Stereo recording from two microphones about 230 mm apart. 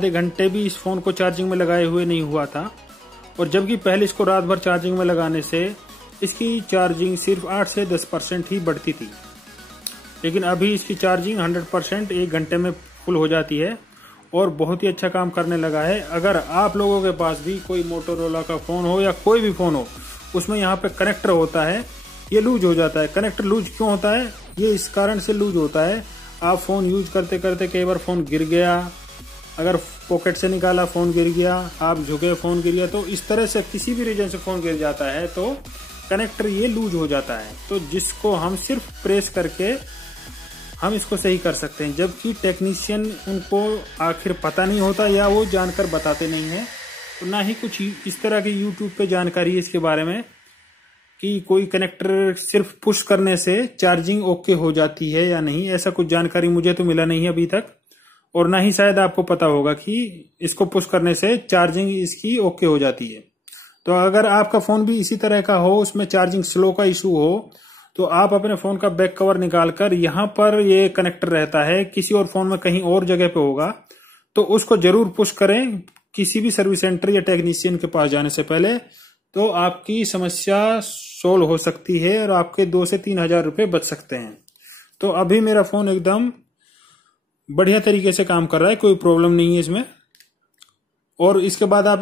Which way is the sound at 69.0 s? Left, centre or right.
Centre.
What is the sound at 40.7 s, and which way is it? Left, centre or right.
Speech, centre.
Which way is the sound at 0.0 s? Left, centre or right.
Centre.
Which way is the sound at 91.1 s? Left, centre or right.
Left.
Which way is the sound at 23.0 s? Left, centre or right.
Centre.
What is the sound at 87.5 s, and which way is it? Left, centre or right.
A man's voice, left.